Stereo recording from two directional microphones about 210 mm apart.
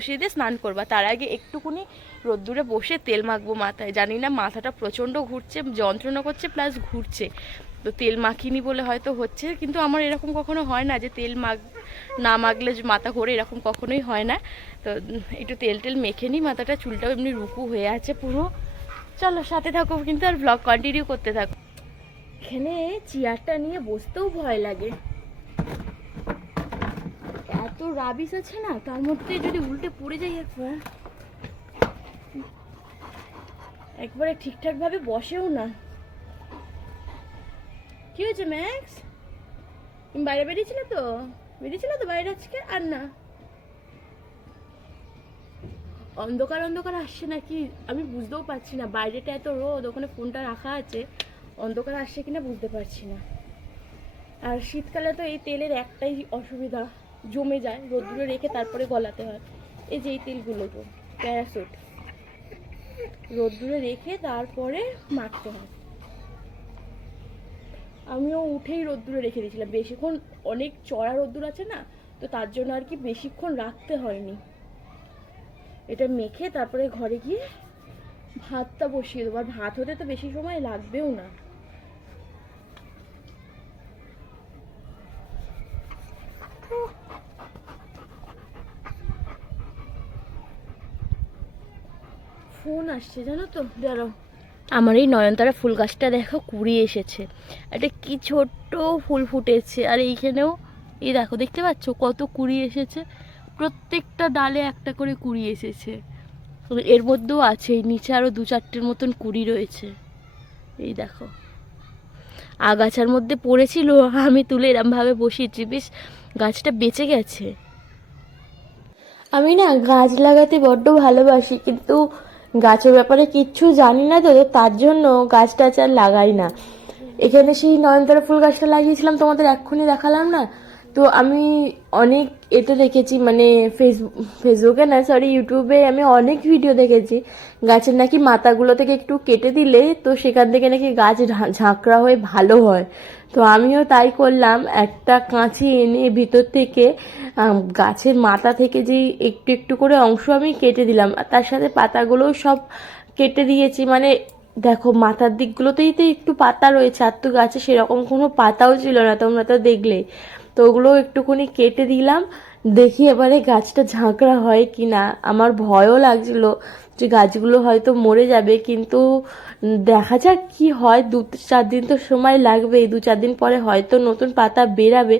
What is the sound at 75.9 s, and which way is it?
A woman's voice, 10° left (ahead or behind).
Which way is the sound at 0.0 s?
5° left (ahead or behind).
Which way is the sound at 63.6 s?
5° left (ahead or behind).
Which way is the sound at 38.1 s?
5° left (ahead or behind).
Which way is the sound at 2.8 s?
5° left (ahead or behind).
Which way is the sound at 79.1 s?
5° left (ahead or behind).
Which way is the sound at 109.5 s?
Centre (ahead or behind).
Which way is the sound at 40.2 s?
5° left (ahead or behind).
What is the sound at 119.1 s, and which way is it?
A woman's voice, 25° right (ahead or behind).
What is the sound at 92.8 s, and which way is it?
A woman's voice, 5° left (ahead or behind).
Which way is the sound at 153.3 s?
5° right (ahead or behind).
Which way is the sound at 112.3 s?
Centre (ahead or behind).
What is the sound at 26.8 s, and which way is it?
Speech, 10° left (ahead or behind).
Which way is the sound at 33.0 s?
15° right (ahead or behind).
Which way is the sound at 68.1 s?
5° left (ahead or behind).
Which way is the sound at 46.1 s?
5° left (ahead or behind).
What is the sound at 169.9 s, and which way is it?
A woman's voice, 10° right (ahead or behind).